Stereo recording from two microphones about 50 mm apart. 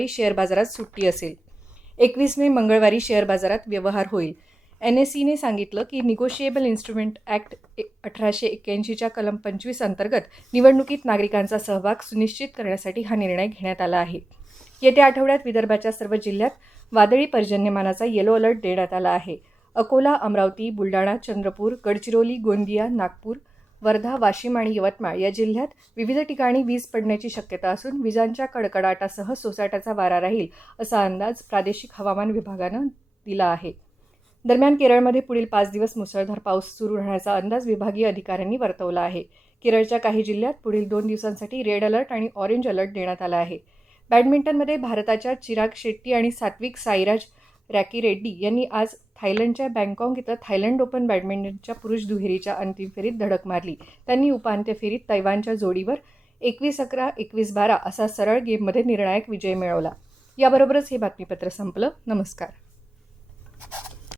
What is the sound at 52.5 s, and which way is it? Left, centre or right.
A woman's voice, centre.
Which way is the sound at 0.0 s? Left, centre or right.
Centre.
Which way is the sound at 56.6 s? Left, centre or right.
Centre.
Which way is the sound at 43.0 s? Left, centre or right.
Right.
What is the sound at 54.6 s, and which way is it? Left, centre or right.
A woman's voice, right.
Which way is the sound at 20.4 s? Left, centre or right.
Centre.